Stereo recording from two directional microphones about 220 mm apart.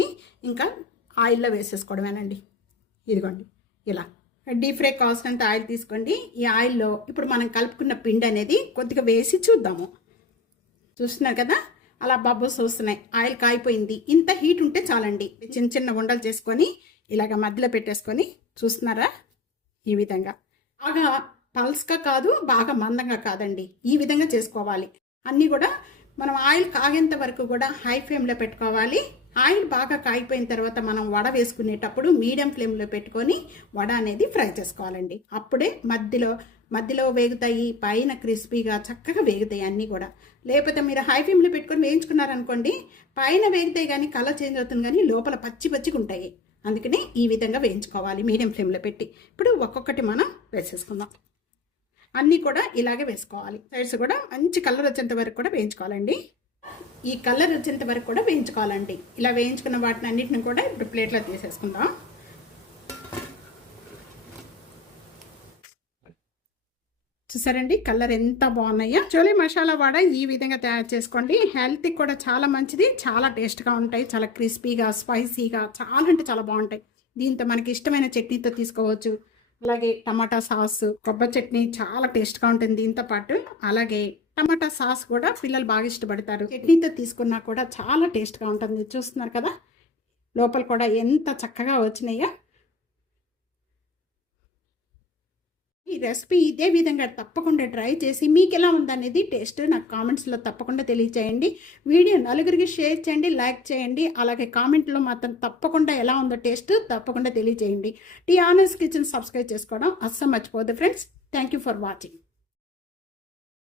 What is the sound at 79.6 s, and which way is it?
Speech, 10° left (ahead or behind).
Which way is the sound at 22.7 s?
35° left (ahead or behind).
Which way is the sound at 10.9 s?
40° left (ahead or behind).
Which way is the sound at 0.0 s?
50° left (ahead or behind).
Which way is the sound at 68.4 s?
45° left (ahead or behind).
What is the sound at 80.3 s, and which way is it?
A woman's voice, 40° left (ahead or behind).